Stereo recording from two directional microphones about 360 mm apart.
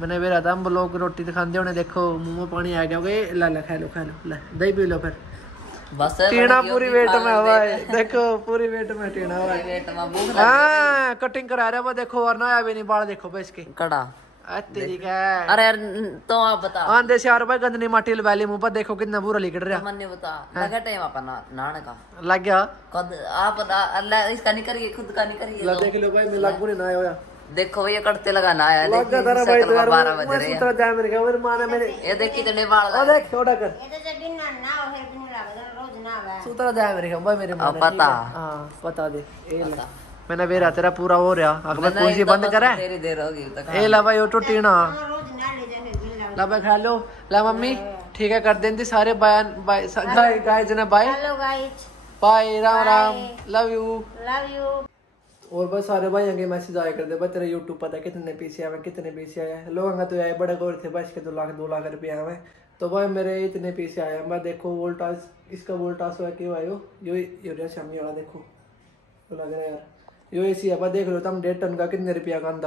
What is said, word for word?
मैंने मेरा दम लोग रोटी तो खाते होने, देखो मुँह पानी आ गया। ला ला खा लो खा लो, ला दही पी लो फिर। बस टीना पूरी वेट में हुआ है, देखो पूरी वेट में टीना हुआ है। हाँ कटिंग करा रहा है देखो, और नया भी नहीं बाल देखो बस के कड़ा। तेरी क्या अरे यार तो आप बता आंधे से यार भाई गंदनी माटी लगा मुंह पर, देखो कितना बुरा लिकड़ रहा। मन ने बता लगा टाइम अपना नान का लग गया कद आप अल्लाह इसका नहीं करिए, खुद का नहीं करिए। ला देख लो भाई मैं लाग पूरी ना आया, देखो ये कटते लगाना आया। देखिए भाई तो यार बारह बज रहे हैं। सुतरा जा मेरे का मेरे मां ने मैंने ये देख कितने बाल लगा। देख छोटा कर ये तो जब ना ना है दिन लगा रोज ना है। सुतरा जा मेरे का भाई मेरे मां ने पता। हां पता दे ये ला मैंने बेरा तेरा पूरा हो रहा। अगर कोई सी बंद करे तेरी देर होगी तक। ए ला भाई वो टूटी ना रोज ना ले जाके ला भाई खा लो। ला मम्मी ठीक है कर देंदी सारे बयान बाय गाय गाय जना bye. Hello guys bye Ram Ram love you love you. और बस सारे भाई आगे मैसेज आया कर दे भाई तेरा यूट्यूब पता है कितने पीछे आवे कितने पीछे आया। लोग आगे तो आए बड़े गोर थे बस के दो लाख दो लाख रुपये आवे, तो भाई मेरे इतने पीछे आया। मैं देखो वोल्टास इसका वोल्टास हुआ क्यों आयो यो यूरिया शामी वाला देखो तो लग रहा है यार यो एसी है। देख लो तुम डेढ़ टन का कितने रुपया का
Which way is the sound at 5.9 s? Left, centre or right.
Centre.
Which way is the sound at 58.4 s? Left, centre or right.
Centre.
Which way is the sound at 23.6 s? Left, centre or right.
Left.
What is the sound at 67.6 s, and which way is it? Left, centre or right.
Speech, centre.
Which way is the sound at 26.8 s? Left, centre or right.
Centre.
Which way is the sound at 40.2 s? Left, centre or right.
Centre.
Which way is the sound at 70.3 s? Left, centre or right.
Centre.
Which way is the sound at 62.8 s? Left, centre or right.
Centre.